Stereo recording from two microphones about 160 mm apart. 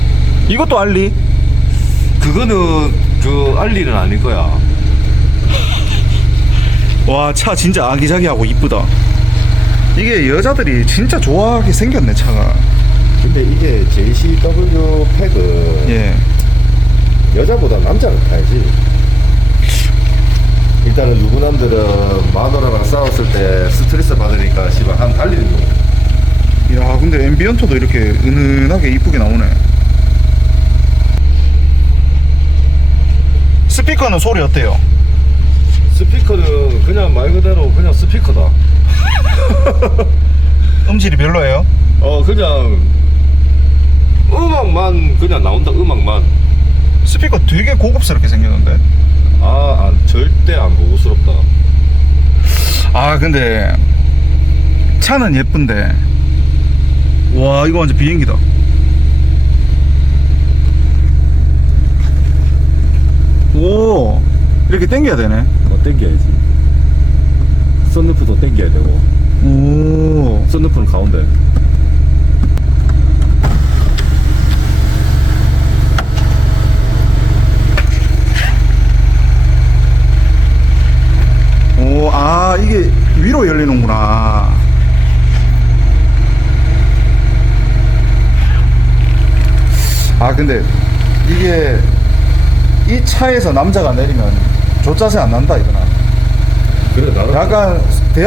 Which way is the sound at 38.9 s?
10° left (ahead or behind).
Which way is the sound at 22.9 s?
40° left (ahead or behind).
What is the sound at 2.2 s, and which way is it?
Speech, centre (ahead or behind).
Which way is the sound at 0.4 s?
30° right (ahead or behind).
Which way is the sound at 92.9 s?
10° right (ahead or behind).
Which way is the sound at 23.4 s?
20° left (ahead or behind).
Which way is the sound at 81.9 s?
15° left (ahead or behind).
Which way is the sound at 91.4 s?
15° right (ahead or behind).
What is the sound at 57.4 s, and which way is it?
Speech, 10° right (ahead or behind).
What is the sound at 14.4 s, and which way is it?
Speech, 50° left (ahead or behind).